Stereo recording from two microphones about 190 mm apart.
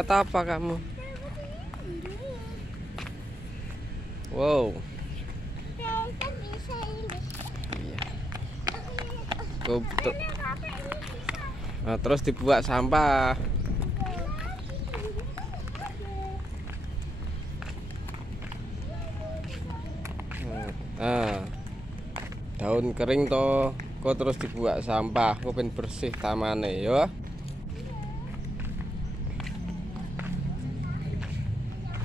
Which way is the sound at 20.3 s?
10° right (ahead or behind).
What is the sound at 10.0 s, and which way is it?
Speech, 20° right (ahead or behind).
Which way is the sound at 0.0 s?
Centre (ahead or behind).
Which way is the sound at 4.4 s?
Centre (ahead or behind).